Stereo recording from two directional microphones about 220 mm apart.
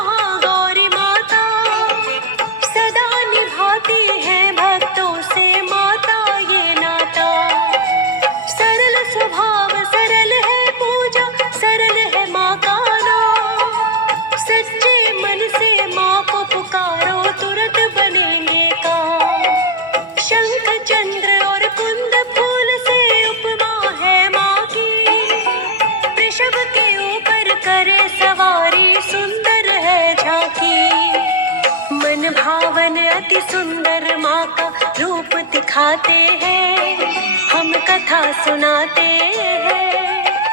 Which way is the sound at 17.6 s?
15° right (ahead or behind).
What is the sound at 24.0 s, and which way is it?
Music, 55° right (ahead or behind).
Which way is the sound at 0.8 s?
15° right (ahead or behind).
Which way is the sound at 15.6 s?
15° right (ahead or behind).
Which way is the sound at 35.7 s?
15° right (ahead or behind).